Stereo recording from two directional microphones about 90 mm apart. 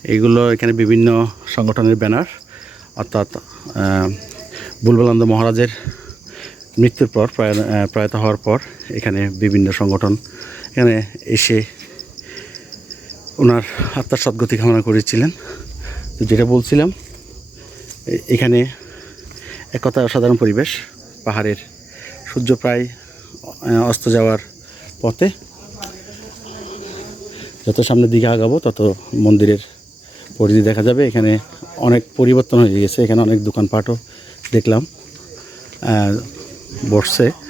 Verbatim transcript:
এগুলো এখানে বিভিন্ন সংগঠনের ব্যানার, অর্থাৎ বুলবুল মহারাজের মৃত্যুর পর প্রয়াণ প্রয়াত হওয়ার পর এখানে বিভিন্ন সংগঠন এখানে এসে ওনার আত্মার সদ্গতি কামনা করেছিলেন। তো যেটা বলছিলাম, এখানে এক কথা অসাধারণ পরিবেশ। পাহাড়ের সূর্য প্রায় অস্ত যাওয়ার পথে, যত সামনের দিকে আগাবো তত মন্দিরের পরিধি দেখা যাবে। এখানে অনেক পরিবর্তন হয়ে গেছে, এখানে অনেক দোকানপাটও দেখলাম বসছে।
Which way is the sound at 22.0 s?
25° left (ahead or behind).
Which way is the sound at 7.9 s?
10° left (ahead or behind).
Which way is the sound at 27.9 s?
80° left.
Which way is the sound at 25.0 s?
65° left (ahead or behind).